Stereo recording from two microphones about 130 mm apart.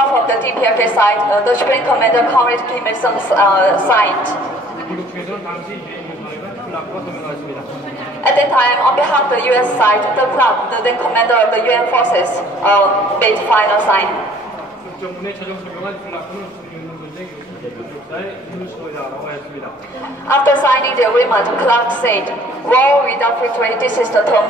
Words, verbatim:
of the D P F A side, uh, the Supreme Commander Comrade Kim Il-sung uh, signed. At that time, on behalf of the U S side, the club, the then commander of the U N forces, uh, made final sign. After signing the agreement, Clark said, "War without victory, this is the term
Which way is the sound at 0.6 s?
15° left (ahead or behind).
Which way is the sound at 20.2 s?
20° left (ahead or behind).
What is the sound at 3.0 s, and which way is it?
A woman's voice, 15° left (ahead or behind).